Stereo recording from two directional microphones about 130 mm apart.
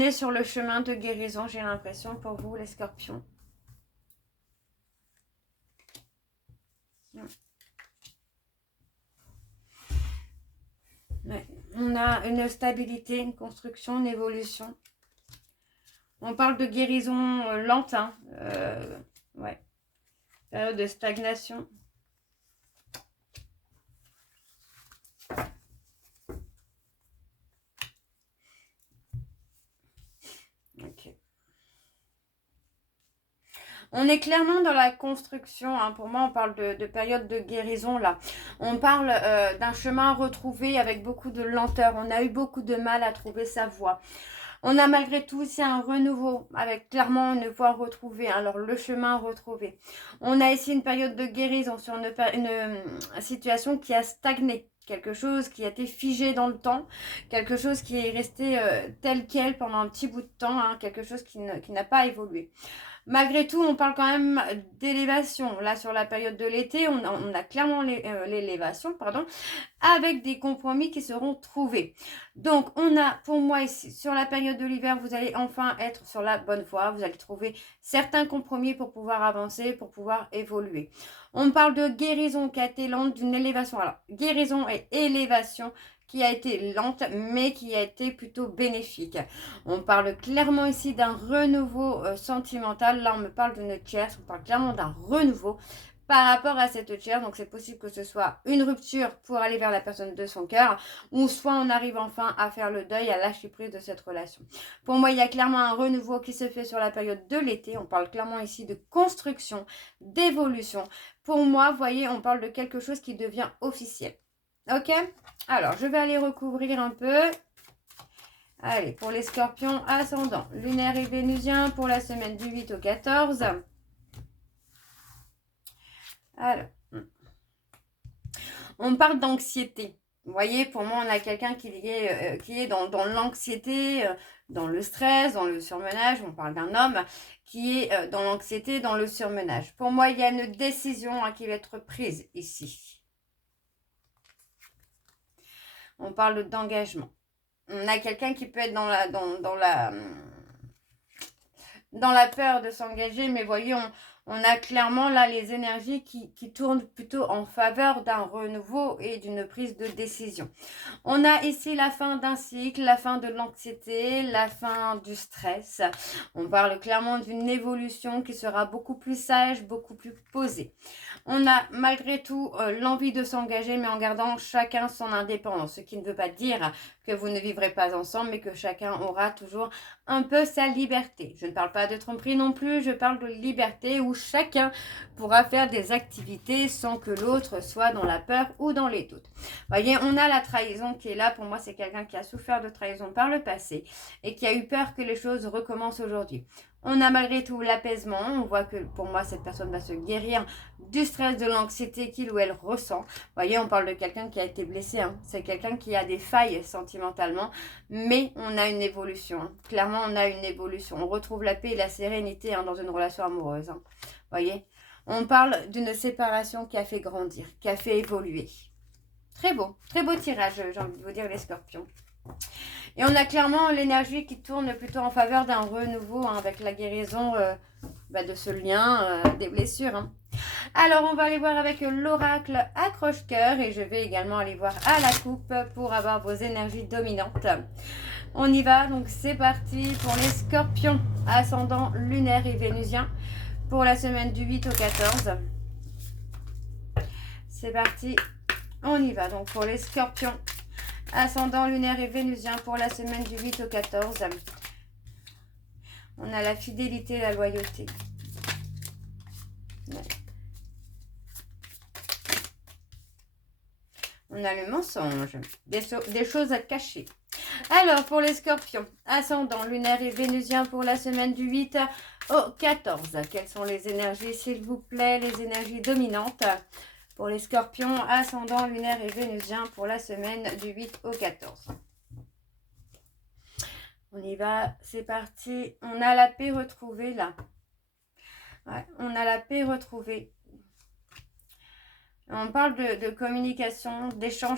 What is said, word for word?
On est sur le chemin de guérison, j'ai l'impression, pour vous, les scorpions. Ouais. On a une stabilité, une construction, une évolution. On parle de guérison euh, lente, hein. euh, ouais. Période de stagnation. Ok. On est clairement dans la construction, hein. Pour moi on parle de, de période de guérison là. On parle euh, d'un chemin retrouvé avec beaucoup de lenteur. On a eu beaucoup de mal à trouver sa voie. On a malgré tout aussi un renouveau avec clairement une voie retrouvée, hein, alors le chemin retrouvé. On a ici une période de guérison sur une, une, une situation qui a stagné. Quelque chose qui a été figé dans le temps, quelque chose qui est resté euh, tel quel pendant un petit bout de temps, hein, quelque chose qui ne, qui n'a pas évolué. Malgré tout, on parle quand même d'élévation. Là, sur la période de l'été, on, on a clairement l'élévation, pardon, avec des compromis qui seront trouvés. Donc, on a, pour moi, ici, sur la période de l'hiver, vous allez enfin être sur la bonne voie. Vous allez trouver certains compromis pour pouvoir avancer, pour pouvoir évoluer. On parle de guérison qui a été lente, d'une élévation. Alors, guérison et élévation qui a été lente, mais qui a été plutôt bénéfique. On parle clairement ici d'un renouveau euh, sentimental. Là, on me parle d'une tierce, on parle clairement d'un renouveau par rapport à cette tierce. Donc, c'est possible que ce soit une rupture pour aller vers la personne de son cœur, ou soit on arrive enfin à faire le deuil, à lâcher prise de cette relation. Pour moi, il y a clairement un renouveau qui se fait sur la période de l'été. On parle clairement ici de construction, d'évolution. Pour moi, vous voyez, on parle de quelque chose qui devient officiel. Ok, alors je vais aller recouvrir un peu. Allez, pour les scorpions ascendant lunaire et vénusien pour la semaine du huit au quatorze. Alors, on parle d'anxiété. Vous voyez, pour moi, on a quelqu'un qui est, euh, qui est dans, dans l'anxiété, euh, dans le stress, dans le surmenage. On parle d'un homme qui est euh, dans l'anxiété, dans le surmenage. Pour moi, il y a une décision hein, qui va être prise ici. On parle d'engagement. On a quelqu'un qui peut être dans la, dans, dans la, dans la peur de s'engager, mais voyez, on, on a clairement là les énergies qui, qui tournent plutôt en faveur d'un renouveau et d'une prise de décision. On a ici la fin d'un cycle, la fin de l'anxiété, la fin du stress. On parle clairement d'une évolution qui sera beaucoup plus sage, beaucoup plus posée. On a malgré tout euh, l'envie de s'engager, mais en gardant chacun son indépendance. Ce qui ne veut pas dire que vous ne vivrez pas ensemble, mais que chacun aura toujours un peu sa liberté. Je ne parle pas de tromperie non plus, je parle de liberté où chacun pourra faire des activités sans que l'autre soit dans la peur ou dans les doutes. Vous voyez, on a la trahison qui est là. Pour moi, c'est quelqu'un qui a souffert de trahison par le passé et qui a eu peur que les choses recommencent aujourd'hui. On a malgré tout l'apaisement. On voit que pour moi, cette personne va se guérir du stress, de l'anxiété qu'il ou elle ressent. Vous voyez, on parle de quelqu'un qui a été blessé. Hein. C'est quelqu'un qui a des failles sentimentalement. Mais on a une évolution. Hein. Clairement, on a une évolution. On retrouve la paix et la sérénité hein, dans une relation amoureuse. Hein. Vous voyez, on parle d'une séparation qui a fait grandir, qui a fait évoluer. Très beau. Très beau tirage, j'ai envie de vous dire, les scorpions. Et on a clairement l'énergie qui tourne plutôt en faveur d'un renouveau hein, avec la guérison euh, bah, de ce lien, euh, des blessures. Hein. Alors, on va aller voir avec l'oracle accroche-cœur et je vais également aller voir à la coupe pour avoir vos énergies dominantes. On y va, donc c'est parti pour les scorpions, ascendant lunaire et vénusien pour la semaine du huit au quatorze. C'est parti, on y va donc pour les scorpions. Ascendant lunaire et vénusien pour la semaine du huit au quatorze. On a la fidélité, la loyauté. Ouais. On a le mensonge, des, so des choses à cacher. Alors, pour les scorpions, ascendant lunaire et vénusien pour la semaine du huit au quatorze. Quelles sont les énergies, s'il vous plaît, les énergies dominantes pour les scorpions, ascendant lunaire et vénusien pour la semaine du huit au quatorze. On y va, c'est parti. On a la paix retrouvée là. Ouais, on a la paix retrouvée. On parle de, de communication, d'échange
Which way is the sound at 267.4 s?
25° right (ahead or behind).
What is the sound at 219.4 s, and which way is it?
A woman's voice, 25° right (ahead or behind).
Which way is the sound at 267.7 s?
25° right (ahead or behind).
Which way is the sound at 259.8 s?
10° right (ahead or behind).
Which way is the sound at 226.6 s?
30° right (ahead or behind).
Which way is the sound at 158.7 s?
15° right (ahead or behind).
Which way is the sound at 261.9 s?
10° right (ahead or behind).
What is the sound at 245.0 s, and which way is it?
Speech, 5° right (ahead or behind).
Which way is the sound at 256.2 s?
25° right (ahead or behind).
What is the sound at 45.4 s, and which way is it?
Speech, 25° right (ahead or behind).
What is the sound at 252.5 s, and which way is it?
Speech, 10° right (ahead or behind).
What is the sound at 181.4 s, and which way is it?
Speech, 25° right (ahead or behind).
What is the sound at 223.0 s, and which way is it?
A woman's voice, 20° right (ahead or behind).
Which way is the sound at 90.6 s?
30° right (ahead or behind).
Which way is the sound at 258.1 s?
10° right (ahead or behind).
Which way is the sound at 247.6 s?
25° right (ahead or behind).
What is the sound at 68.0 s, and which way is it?
A woman's voice, 25° right (ahead or behind).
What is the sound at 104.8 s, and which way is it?
A woman's voice, 25° right (ahead or behind).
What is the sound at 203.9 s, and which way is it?
A woman's voice, 30° right (ahead or behind).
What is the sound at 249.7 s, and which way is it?
Speech, 25° right (ahead or behind).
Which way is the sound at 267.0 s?
10° right (ahead or behind).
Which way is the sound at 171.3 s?
20° right (ahead or behind).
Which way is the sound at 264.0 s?
20° right (ahead or behind).